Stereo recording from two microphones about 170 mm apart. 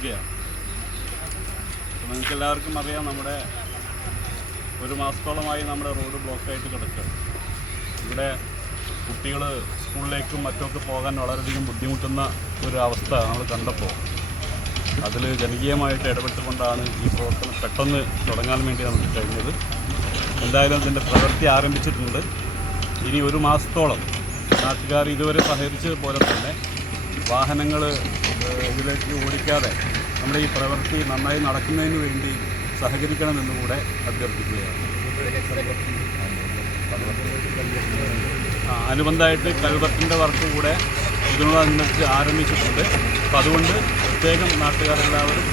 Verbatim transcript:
നിങ്ങൾക്ക് എല്ലാവർക്കും അറിയാം, നമ്മുടെ ഒരു മാസത്തോളമായി നമ്മുടെ റോഡ് ബ്ലോക്കായിട്ട് കിടക്കുക. ഇവിടെ കുട്ടികൾ സ്കൂളിലേക്കും മറ്റുമൊക്കെ പോകാൻ വളരെയധികം ബുദ്ധിമുട്ടുന്ന ഒരു അവസ്ഥ നമ്മൾ കണ്ടപ്പോൾ അതിൽ ജനകീയമായിട്ട് ഇടപെട്ടുകൊണ്ടാണ് ഈ പ്രവർത്തനം പെട്ടെന്ന് തുടങ്ങാൻ വേണ്ടി നമുക്ക് കഴിഞ്ഞത്. എന്തായാലും അതിൻ്റെ പ്രവൃത്തി ആരംഭിച്ചിട്ടുണ്ട്. ഇനി ഒരു മാസത്തോളം നാട്ടുകാർ ഇതുവരെ സഹകരിച്ചത് പോലെ തന്നെ വാഹനങ്ങൾ ഇതിലേക്ക് ഓടിക്കാതെ നമ്മുടെ ഈ പ്രവൃത്തി നന്നായി നടക്കുന്നതിന് വേണ്ടി സഹകരിക്കണമെന്നുകൂടെ അഭ്യർത്ഥിക്കുകയാണ്. അനുബന്ധമായിട്ട് കൽവർട്ടിൻ്റെ വർക്ക് കൂടെ ഇതിനോടനുബന്ധിച്ച് ആരംഭിച്ചിട്ടുണ്ട്. അപ്പം അതുകൊണ്ട് പ്രത്യേകം നാട്ടുകാരെല്ലാവരും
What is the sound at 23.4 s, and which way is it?
Speech, 10° left (ahead or behind).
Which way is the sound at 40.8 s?
60° left (ahead or behind).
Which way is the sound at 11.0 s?
Centre (ahead or behind).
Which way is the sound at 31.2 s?
15° right (ahead or behind).